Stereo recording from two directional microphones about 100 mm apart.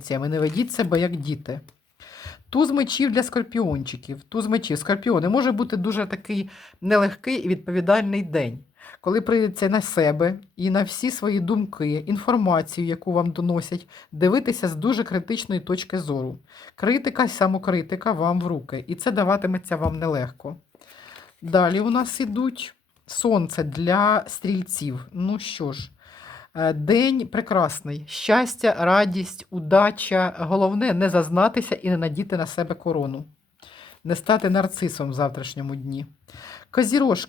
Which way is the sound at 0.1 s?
45° left (ahead or behind).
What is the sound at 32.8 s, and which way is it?
Speech, 65° left (ahead or behind).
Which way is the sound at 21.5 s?
50° left (ahead or behind).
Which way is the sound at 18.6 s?
60° left (ahead or behind).